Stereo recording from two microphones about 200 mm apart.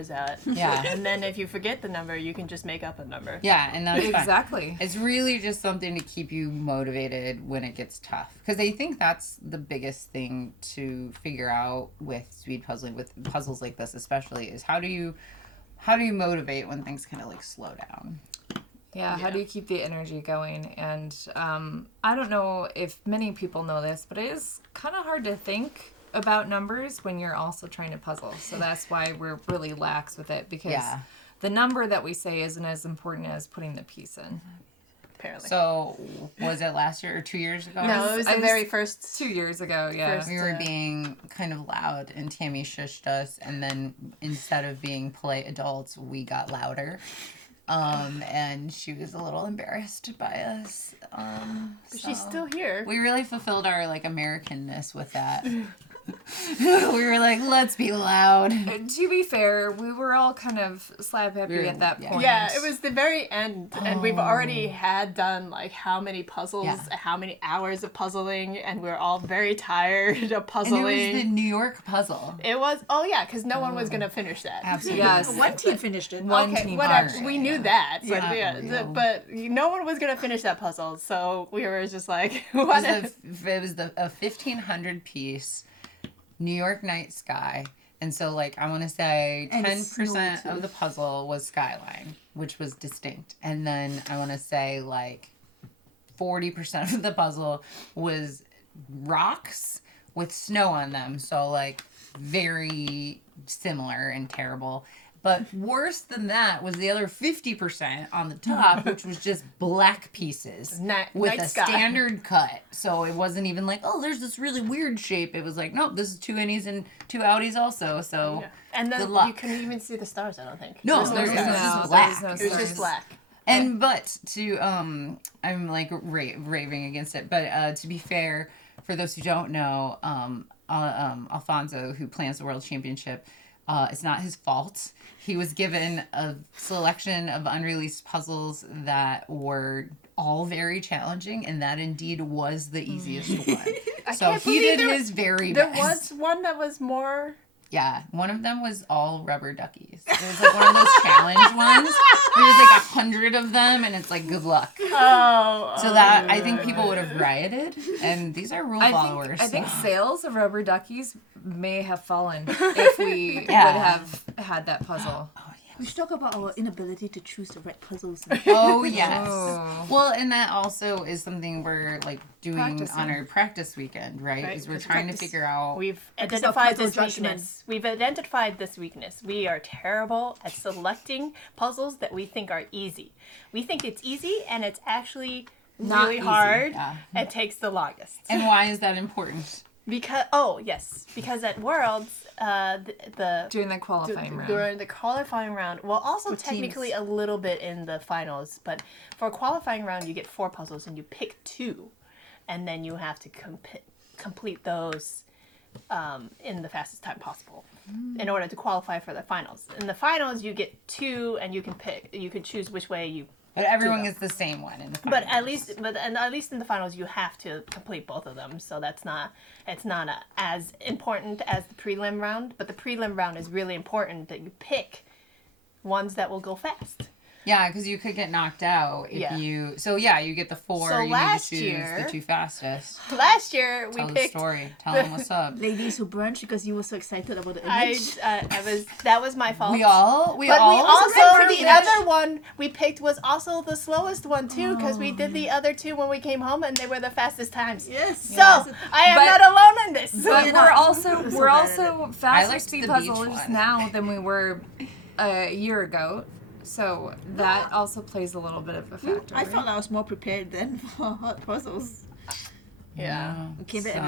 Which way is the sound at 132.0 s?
45° left (ahead or behind).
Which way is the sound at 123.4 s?
45° left (ahead or behind).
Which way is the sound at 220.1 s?
5° left (ahead or behind).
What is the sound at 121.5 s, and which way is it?
Speech, 40° left (ahead or behind).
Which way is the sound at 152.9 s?
45° left (ahead or behind).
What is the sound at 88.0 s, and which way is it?
Speech, 45° left (ahead or behind).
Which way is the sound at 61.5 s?
45° left (ahead or behind).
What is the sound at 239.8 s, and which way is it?
A woman's voice, 40° left (ahead or behind).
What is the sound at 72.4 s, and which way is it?
A woman's voice, 5° left (ahead or behind).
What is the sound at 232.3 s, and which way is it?
Speech, 40° left (ahead or behind).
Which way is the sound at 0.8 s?
5° left (ahead or behind).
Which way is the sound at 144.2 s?
40° left (ahead or behind).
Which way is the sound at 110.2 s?
45° left (ahead or behind).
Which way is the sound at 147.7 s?
40° left (ahead or behind).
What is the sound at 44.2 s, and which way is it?
Speech, 45° left (ahead or behind).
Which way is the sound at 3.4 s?
40° left (ahead or behind).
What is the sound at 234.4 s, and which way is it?
Speech, 40° left (ahead or behind).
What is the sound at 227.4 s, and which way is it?
A woman's voice, 40° left (ahead or behind).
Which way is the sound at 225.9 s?
5° left (ahead or behind).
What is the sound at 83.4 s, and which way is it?
Speech, 45° left (ahead or behind).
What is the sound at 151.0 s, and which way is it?
Speech, 40° left (ahead or behind).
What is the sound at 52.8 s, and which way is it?
Speech, 45° left (ahead or behind).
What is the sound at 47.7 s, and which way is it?
Speech, 50° left (ahead or behind).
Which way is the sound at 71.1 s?
45° left (ahead or behind).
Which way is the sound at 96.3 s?
45° left (ahead or behind).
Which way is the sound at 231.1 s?
10° left (ahead or behind).